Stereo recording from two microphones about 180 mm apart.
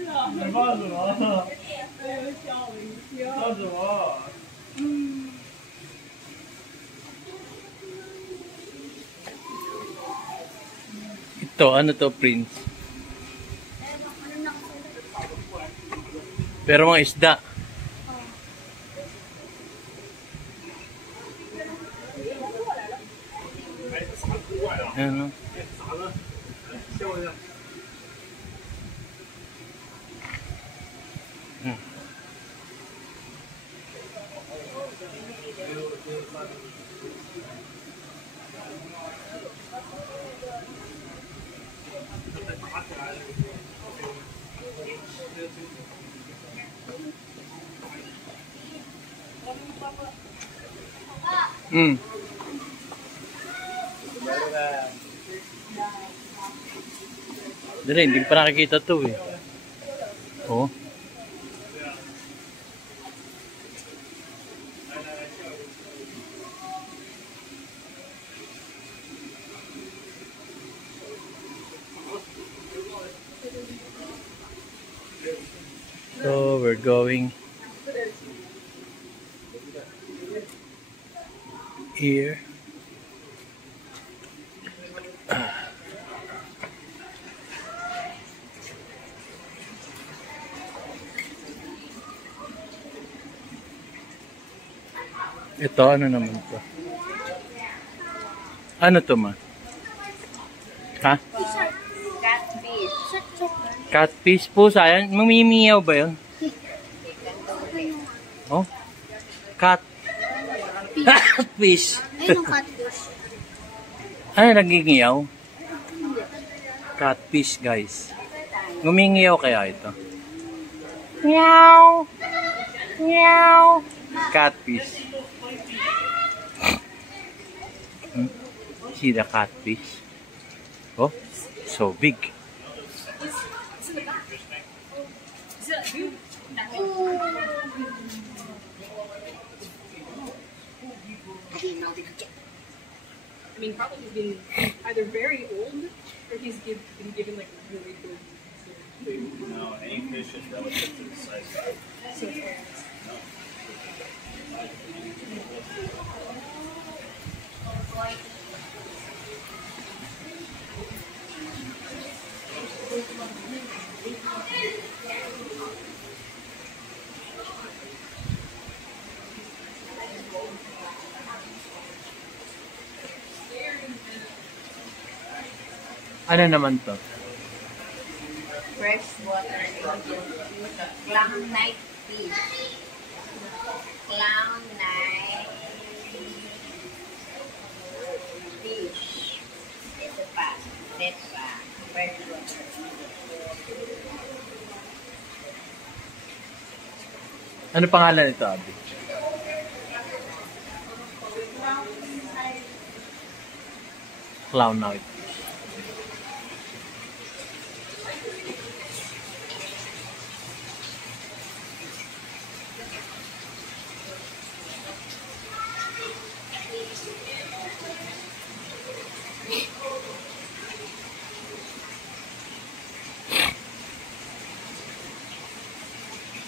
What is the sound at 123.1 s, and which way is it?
Speech, 10° right (ahead or behind).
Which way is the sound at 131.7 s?
5° right (ahead or behind).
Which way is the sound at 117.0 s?
5° left (ahead or behind).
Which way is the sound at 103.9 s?
Centre (ahead or behind).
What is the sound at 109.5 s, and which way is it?
Speech, centre (ahead or behind).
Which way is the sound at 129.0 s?
10° left (ahead or behind).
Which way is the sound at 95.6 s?
20° right (ahead or behind).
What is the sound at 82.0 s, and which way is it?
Speech, 20° right (ahead or behind).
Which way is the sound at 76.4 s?
20° left (ahead or behind).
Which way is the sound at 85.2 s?
20° right (ahead or behind).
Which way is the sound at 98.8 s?
5° right (ahead or behind).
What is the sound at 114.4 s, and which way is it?
Speech, 10° right (ahead or behind).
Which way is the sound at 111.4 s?
25° right (ahead or behind).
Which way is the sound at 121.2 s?
10° right (ahead or behind).